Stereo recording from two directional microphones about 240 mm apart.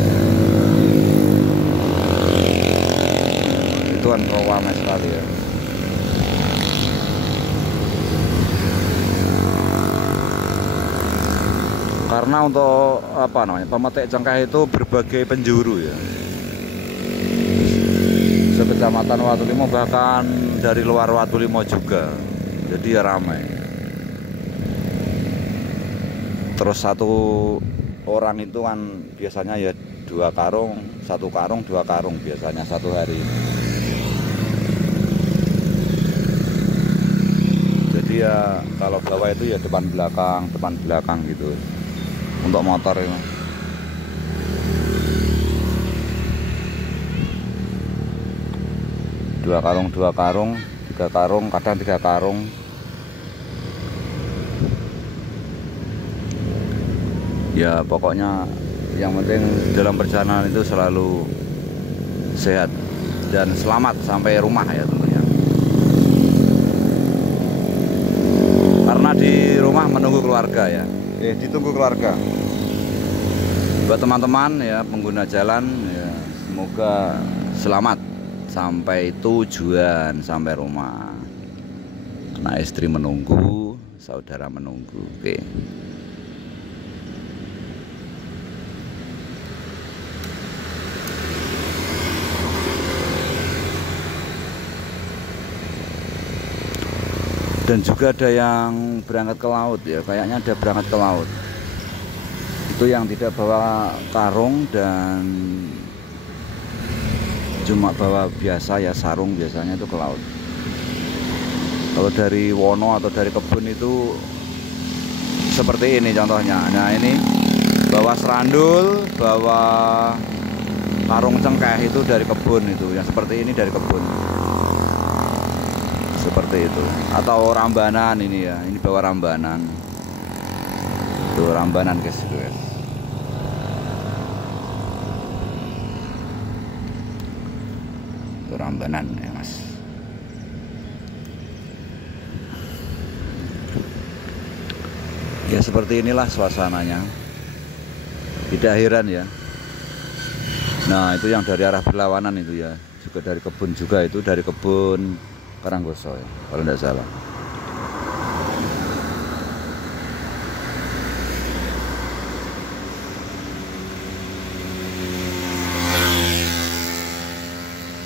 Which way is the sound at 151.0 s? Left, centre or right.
Left.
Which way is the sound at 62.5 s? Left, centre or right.
Left.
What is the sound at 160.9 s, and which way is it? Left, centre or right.
Vehicle, right.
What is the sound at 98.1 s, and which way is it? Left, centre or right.
Speech, left.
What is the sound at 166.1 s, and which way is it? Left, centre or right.
Music, right.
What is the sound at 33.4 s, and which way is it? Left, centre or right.
Music, right.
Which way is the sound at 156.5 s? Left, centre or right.
Centre.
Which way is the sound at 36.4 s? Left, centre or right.
Right.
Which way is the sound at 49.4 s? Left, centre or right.
Centre.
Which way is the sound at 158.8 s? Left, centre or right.
Right.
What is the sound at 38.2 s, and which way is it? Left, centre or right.
Speech, left.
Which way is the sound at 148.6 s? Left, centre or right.
Left.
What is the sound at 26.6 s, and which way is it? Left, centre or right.
Speech, left.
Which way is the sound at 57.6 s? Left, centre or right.
Left.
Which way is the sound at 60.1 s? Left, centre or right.
Left.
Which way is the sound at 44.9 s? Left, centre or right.
Right.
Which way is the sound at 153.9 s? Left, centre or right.
Left.